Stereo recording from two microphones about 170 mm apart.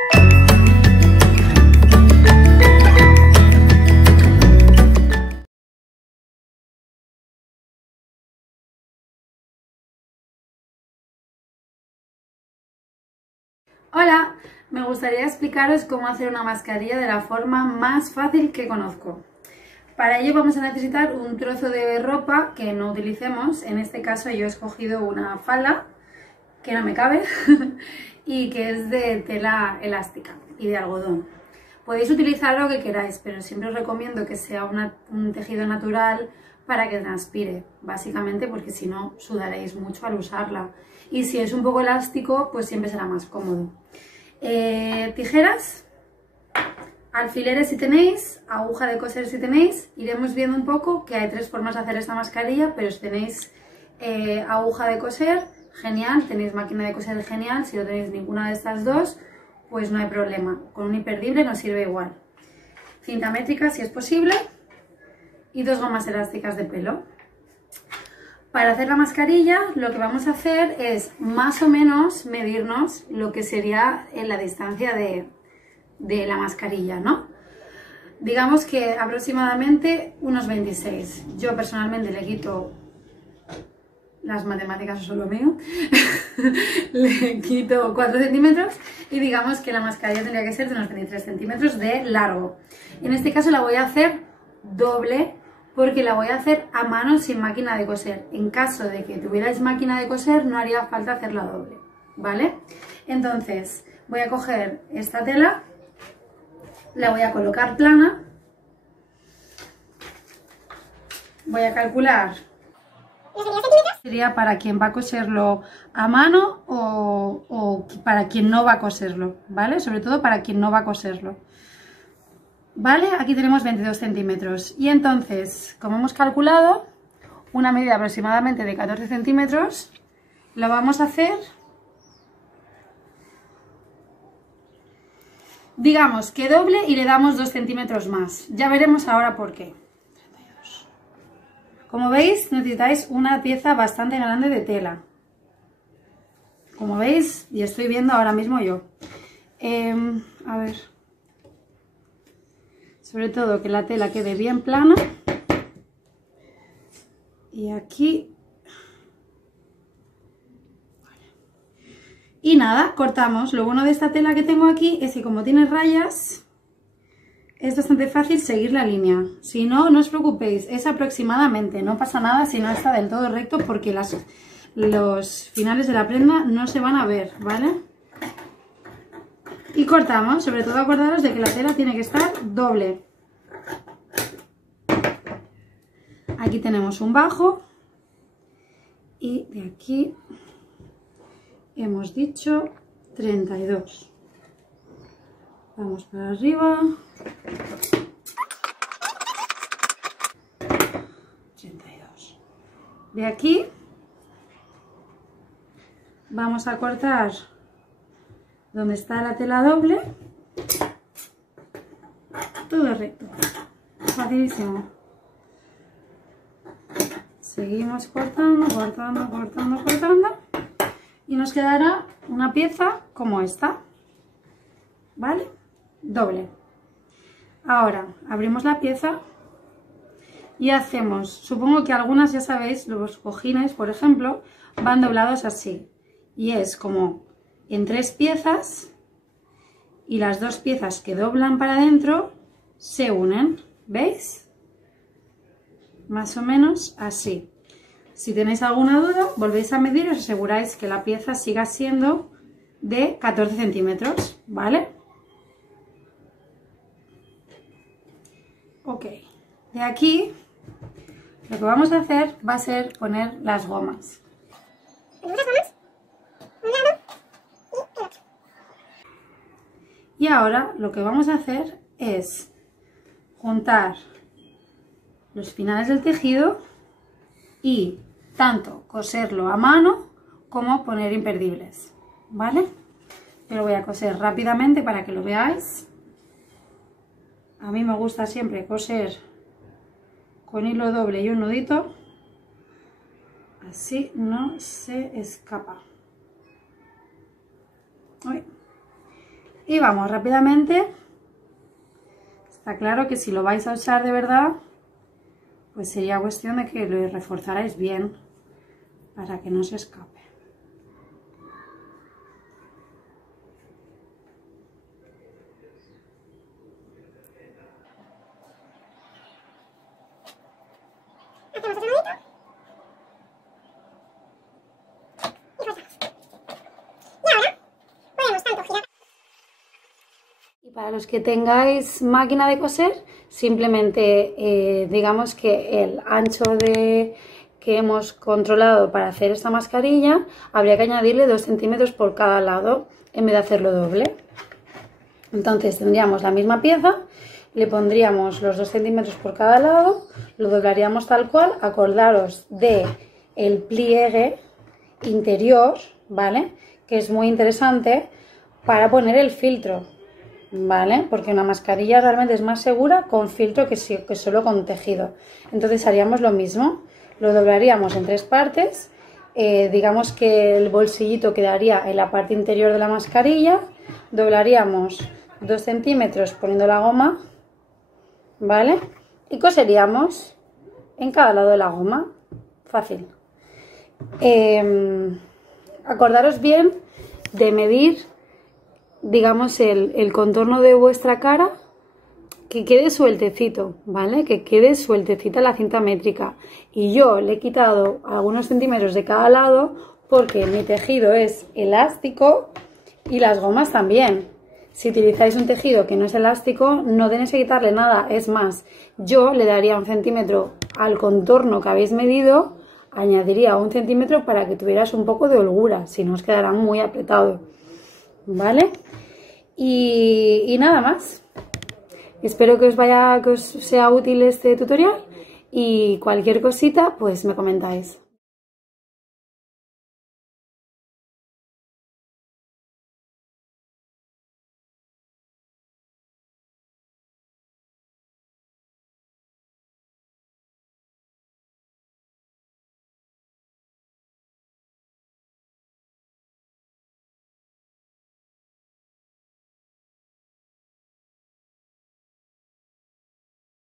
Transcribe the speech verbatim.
Hola, me gustaría explicaros cómo hacer una mascarilla de la forma más fácil que conozco. Para ello vamos a necesitar un trozo de ropa que no utilicemos. En este caso yo he escogido una falda que no me cabe y que es de tela elástica y de algodón. Podéis utilizar lo que queráis, pero siempre os recomiendo que sea una, un tejido natural para que transpire, básicamente porque si no sudaréis mucho al usarla. Y si es un poco elástico, pues siempre será más cómodo. Eh, tijeras, alfileres si tenéis, aguja de coser si tenéis. Iremos viendo un poco que hay tres formas de hacer esta mascarilla, pero si tenéis eh, aguja de coser, genial. Tenéis máquina de coser, genial. Si no tenéis ninguna de estas dos, pues no hay problema. Con un imperdible nos sirve igual. Cinta métrica si es posible y dos gomas elásticas de pelo. Para hacer la mascarilla lo que vamos a hacer es más o menos medirnos lo que sería en la distancia de, de la mascarilla, ¿no? Digamos que aproximadamente unos veintiséis. Yo personalmente le quito, las matemáticas son lo mío, le quito cuatro centímetros y digamos que la mascarilla tendría que ser de unos veintitrés centímetros de largo. En este caso la voy a hacer doble, porque la voy a hacer a mano sin máquina de coser. En caso de que tuvierais máquina de coser no haría falta hacerla doble, ¿vale? Entonces voy a coger esta tela, la voy a colocar plana, voy a calcular, sería para quien va a coserlo a mano o, o para quien no va a coserlo, ¿vale? Sobre todo para quien no va a coserlo. Vale, aquí tenemos veintidós centímetros y entonces, como hemos calculado, una medida aproximadamente de catorce centímetros, lo vamos a hacer, digamos que doble y le damos dos centímetros más. Ya veremos ahora por qué. Como veis, necesitáis una pieza bastante grande de tela. Como veis, y estoy viendo ahora mismo yo. Eh, a ver... Sobre todo que la tela quede bien plana. Y aquí. Y nada, cortamos. Lo bueno de esta tela que tengo aquí es que como tiene rayas, es bastante fácil seguir la línea. Si no, no os preocupéis, es aproximadamente. No pasa nada si no está del todo recto porque las, los finales de la prenda no se van a ver, ¿vale? Y cortamos, sobre todo acordaros de que la tela tiene que estar doble. Aquí tenemos un bajo y de aquí hemos dicho treinta y dos. Vamos para arriba. treinta y dos. De aquí vamos a cortar donde está la tela doble, todo recto, facilísimo. Seguimos cortando, cortando, cortando, cortando y nos quedará una pieza como esta, ¿vale? Doble. Ahora abrimos la pieza y hacemos, supongo que algunas ya sabéis, los cojines, por ejemplo, van doblados así y es como en tres piezas y las dos piezas que doblan para adentro se unen, ¿veis? más o menos así. Si tenéis alguna duda, volvéis a medir y os aseguráis que la pieza siga siendo de catorce centímetros, ¿vale? Ok, de aquí lo que vamos a hacer va a ser poner las gomas. Y ahora lo que vamos a hacer es juntar los finales del tejido y tanto coserlo a mano como poner imperdibles, ¿vale? Yo lo voy a coser rápidamente para que lo veáis. A mí me gusta siempre coser con hilo doble y un nudito, así no se escapa. Uy. Y vamos rápidamente. Está claro que si lo vais a usar de verdad, pues sería cuestión de que lo reforzarais bien para que no se escape. Para los que tengáis máquina de coser, simplemente eh, digamos que el ancho de, que hemos controlado para hacer esta mascarilla, habría que añadirle dos centímetros por cada lado en vez de hacerlo doble. Entonces tendríamos la misma pieza, le pondríamos los dos centímetros por cada lado, lo doblaríamos tal cual, acordaros de el pliegue interior, ¿vale? Que es muy interesante para poner el filtro, ¿vale? Porque una mascarilla realmente es más segura con filtro que, si, que solo con tejido. Entonces haríamos lo mismo, lo doblaríamos en tres partes, eh, digamos que el bolsillito quedaría en la parte interior de la mascarilla, doblaríamos dos centímetros poniendo la goma, ¿vale? Y coseríamos en cada lado de la goma, fácil. Eh, acordaros bien de medir, digamos, el, el contorno de vuestra cara, que quede sueltecito, ¿vale? Que quede sueltecita la cinta métrica. Y yo le he quitado algunos centímetros de cada lado porque mi tejido es elástico y las gomas también. Si utilizáis un tejido que no es elástico, no tenéis que quitarle nada. Es más, yo le daría un centímetro al contorno que habéis medido, añadiría un centímetro para que tuvieras un poco de holgura, si no os quedará muy apretado, ¿vale? Y, y nada más. Espero que os vaya, que os sea útil este tutorial y cualquier cosita pues me comentáis.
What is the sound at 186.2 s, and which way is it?
Speech, centre (ahead or behind).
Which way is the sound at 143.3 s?
5° left (ahead or behind).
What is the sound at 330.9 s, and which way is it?
A woman's voice, 30° left (ahead or behind).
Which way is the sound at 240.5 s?
Centre (ahead or behind).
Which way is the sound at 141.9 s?
Centre (ahead or behind).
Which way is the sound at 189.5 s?
20° left (ahead or behind).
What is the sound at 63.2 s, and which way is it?
A woman's voice, centre (ahead or behind).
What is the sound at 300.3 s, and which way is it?
Speech, 20° left (ahead or behind).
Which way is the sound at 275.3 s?
5° right (ahead or behind).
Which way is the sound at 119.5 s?
Centre (ahead or behind).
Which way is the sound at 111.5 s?
5° left (ahead or behind).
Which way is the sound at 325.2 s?
5° left (ahead or behind).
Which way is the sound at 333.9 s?
30° left (ahead or behind).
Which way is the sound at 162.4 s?
5° left (ahead or behind).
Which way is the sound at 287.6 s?
5° left (ahead or behind).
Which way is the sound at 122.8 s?
5° right (ahead or behind).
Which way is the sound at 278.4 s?
Centre (ahead or behind).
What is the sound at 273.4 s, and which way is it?
Speech, centre (ahead or behind).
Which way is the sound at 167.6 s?
Centre (ahead or behind).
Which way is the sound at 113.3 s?
5° left (ahead or behind).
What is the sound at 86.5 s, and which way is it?
A woman's voice, centre (ahead or behind).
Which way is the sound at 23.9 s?
Centre (ahead or behind).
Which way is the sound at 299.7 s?
5° left (ahead or behind).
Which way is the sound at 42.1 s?
5° left (ahead or behind).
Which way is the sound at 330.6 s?
10° left (ahead or behind).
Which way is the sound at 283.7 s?
5° right (ahead or behind).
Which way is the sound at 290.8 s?
Centre (ahead or behind).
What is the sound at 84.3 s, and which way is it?
A woman's voice, 5° left (ahead or behind).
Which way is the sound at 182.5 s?
15° left (ahead or behind).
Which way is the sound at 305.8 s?
Centre (ahead or behind).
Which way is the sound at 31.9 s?
Centre (ahead or behind).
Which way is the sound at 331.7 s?
10° left (ahead or behind).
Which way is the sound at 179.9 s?
5° right (ahead or behind).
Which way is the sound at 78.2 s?
5° left (ahead or behind).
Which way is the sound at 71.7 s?
5° left (ahead or behind).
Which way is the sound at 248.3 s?
Centre (ahead or behind).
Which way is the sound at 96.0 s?
5° left (ahead or behind).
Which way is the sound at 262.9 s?
5° left (ahead or behind).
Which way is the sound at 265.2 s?
5° left (ahead or behind).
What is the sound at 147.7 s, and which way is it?
A woman's voice, 15° left (ahead or behind).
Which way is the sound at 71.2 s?
Centre (ahead or behind).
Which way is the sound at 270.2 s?
Centre (ahead or behind).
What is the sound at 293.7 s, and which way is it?
A woman's voice, centre (ahead or behind).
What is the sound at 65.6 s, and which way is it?
A woman's voice, centre (ahead or behind).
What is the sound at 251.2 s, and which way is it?
Speech, 15° left (ahead or behind).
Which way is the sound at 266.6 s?
Centre (ahead or behind).